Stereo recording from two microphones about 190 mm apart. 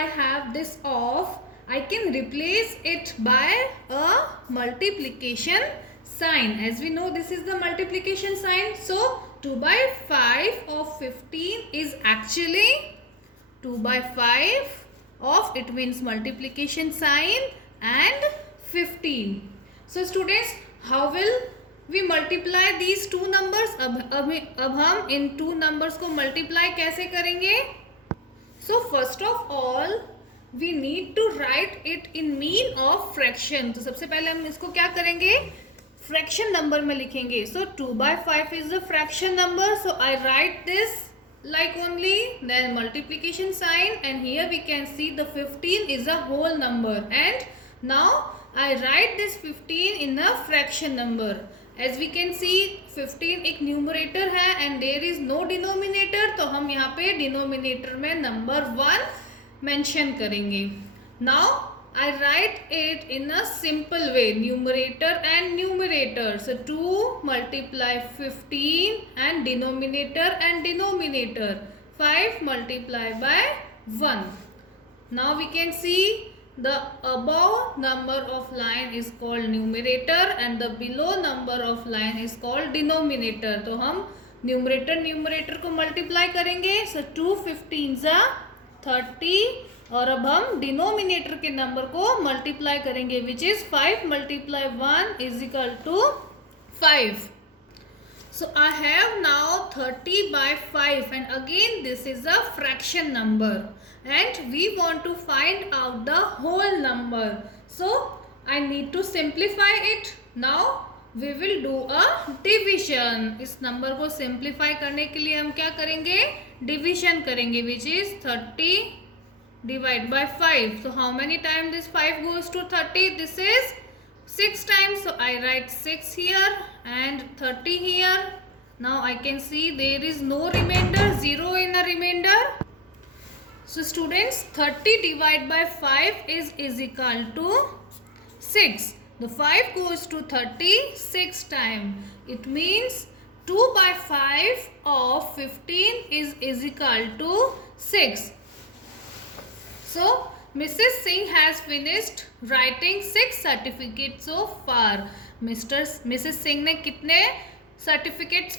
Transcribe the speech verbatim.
I have this of, I can replace it by a multiplication sign. As we know, this is the multiplication sign. So two by five of fifteen is actually two by five of, it means multiplication sign, and fifteen. So students, how will we multiply these two numbers? अब अब अब हम इन two numbers को multiply कैसे करेंगे? So first of all we need to write it in mean of fraction. तो सबसे पहले हम इसको क्या करेंगे? Fraction number में लिखेंगे. So two by five is the fraction number. So I write this like only, then multiplication sign, and here we can see the fifteen is a whole number, and now I write this fifteen in a fraction number. As we can see, fifteen एक numerator है and there is no denominator, तो हम यहाँ पे denominator में number one mention करेंगे. Now I write it in a simple way, numerator and numerator. So two multiply fifteen and denominator and denominator. five multiply by one. Now we can see the above number of line is called numerator and the below number of line is called denominator. तो हम numerator numerator को multiply करेंगे. So two fifteens are thirty. और अब हम denominator के number को multiply करेंगे, which is five multiply one is equal to five. So I have now thirty by five and again this is a fraction number and we want to find out the whole number. So I need to simplify it. Now we will do a division. इस number को simplify करने के लिए हम क्या करेंगे? Division करेंगे, which is thirty divide by five. So how many times this five goes to thirty? This is six times. So I write six here and thirty here. Now I can see there is no remainder, zero in a remainder. So students, thirty divided by five is is equal to six. The five goes to thirty six times. It means two by five of fifteen is is equal to six. So Missus Singh has finished writing six certificates so far. Mister Missus Singh ने कितने certificates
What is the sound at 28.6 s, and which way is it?
A woman's voice, 50° left (ahead or behind).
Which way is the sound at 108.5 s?
55° left (ahead or behind).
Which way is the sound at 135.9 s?
55° left (ahead or behind).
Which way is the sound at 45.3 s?
45° left (ahead or behind).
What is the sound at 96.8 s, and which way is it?
A woman's voice, 50° left (ahead or behind).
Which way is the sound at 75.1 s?
45° left (ahead or behind).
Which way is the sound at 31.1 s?
45° left (ahead or behind).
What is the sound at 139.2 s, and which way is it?
A woman's voice, 55° left (ahead or behind).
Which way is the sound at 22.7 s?
50° left (ahead or behind).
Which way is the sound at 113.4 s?
55° left (ahead or behind).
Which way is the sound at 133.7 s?
50° left (ahead or behind).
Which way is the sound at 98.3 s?
55° left (ahead or behind).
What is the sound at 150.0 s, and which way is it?
A woman's voice, 50° left (ahead or behind).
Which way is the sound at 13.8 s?
45° left (ahead or behind).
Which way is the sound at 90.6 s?
35° left (ahead or behind).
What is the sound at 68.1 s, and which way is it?
A woman's voice, 45° left (ahead or behind).